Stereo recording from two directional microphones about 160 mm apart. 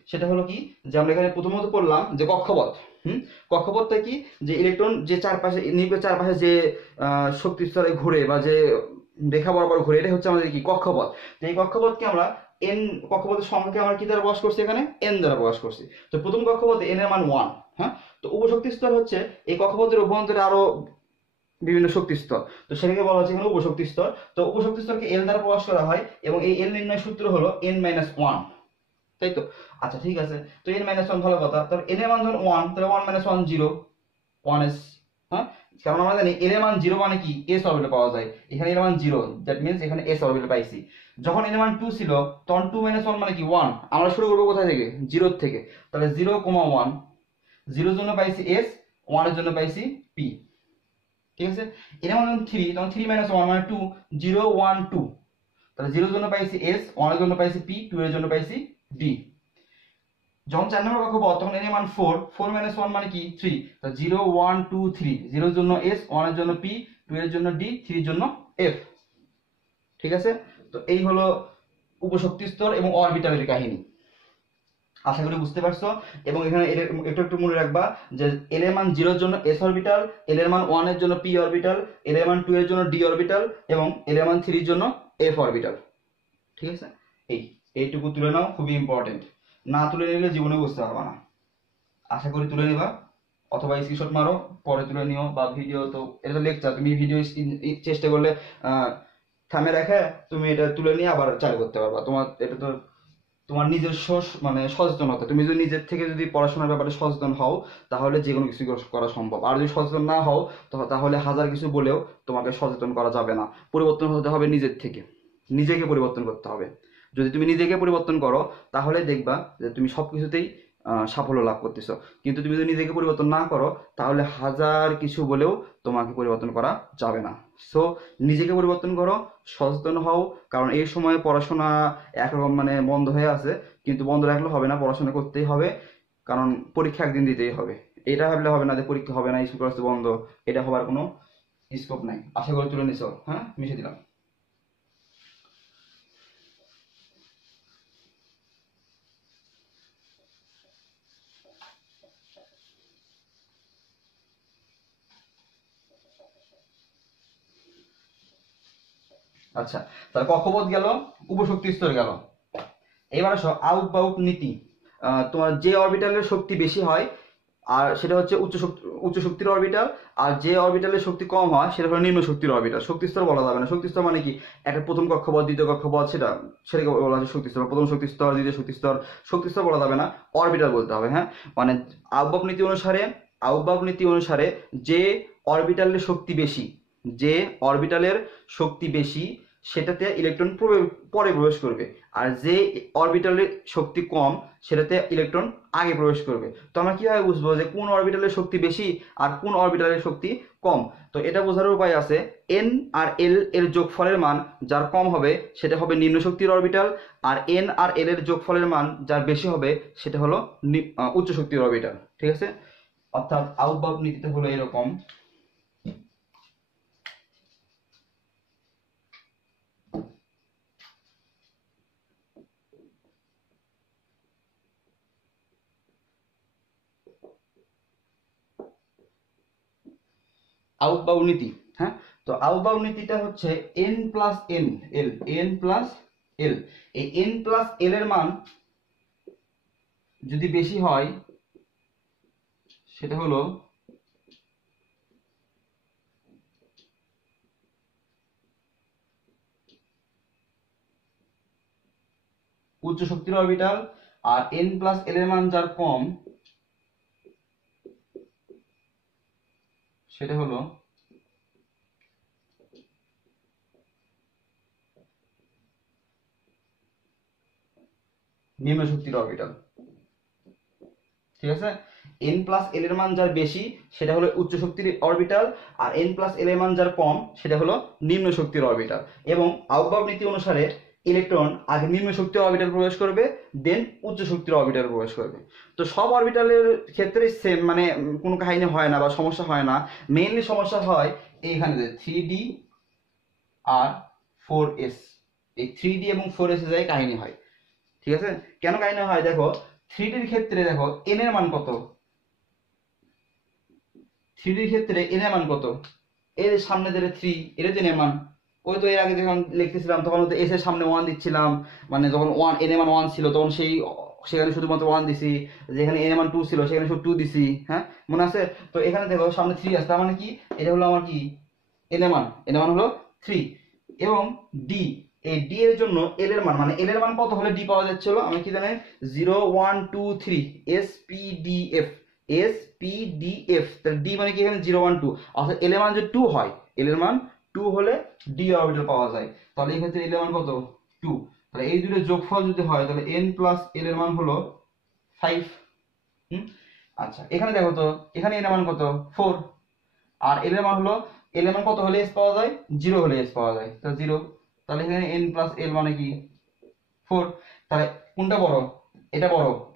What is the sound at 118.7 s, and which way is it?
Speech, 20° left (ahead or behind).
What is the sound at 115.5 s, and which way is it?
Speech, 15° left (ahead or behind).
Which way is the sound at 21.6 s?
10° left (ahead or behind).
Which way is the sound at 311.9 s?
25° left (ahead or behind).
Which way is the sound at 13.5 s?
40° left (ahead or behind).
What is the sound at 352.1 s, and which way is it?
A man's voice, 25° left (ahead or behind).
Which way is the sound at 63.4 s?
20° left (ahead or behind).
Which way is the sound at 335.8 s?
15° left (ahead or behind).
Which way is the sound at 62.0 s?
25° left (ahead or behind).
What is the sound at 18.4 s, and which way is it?
Speech, 45° left (ahead or behind).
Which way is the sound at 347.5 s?
10° left (ahead or behind).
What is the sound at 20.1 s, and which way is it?
Speech, 25° left (ahead or behind).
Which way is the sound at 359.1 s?
30° left (ahead or behind).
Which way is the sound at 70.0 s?
25° left (ahead or behind).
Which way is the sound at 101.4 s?
35° left (ahead or behind).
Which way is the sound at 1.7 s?
40° left (ahead or behind).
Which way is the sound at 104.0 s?
30° left (ahead or behind).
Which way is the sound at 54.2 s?
25° left (ahead or behind).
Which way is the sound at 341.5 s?
20° left (ahead or behind).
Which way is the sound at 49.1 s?
20° left (ahead or behind).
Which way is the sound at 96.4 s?
25° left (ahead or behind).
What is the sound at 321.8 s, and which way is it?
Speech, 25° left (ahead or behind).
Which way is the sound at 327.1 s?
25° left (ahead or behind).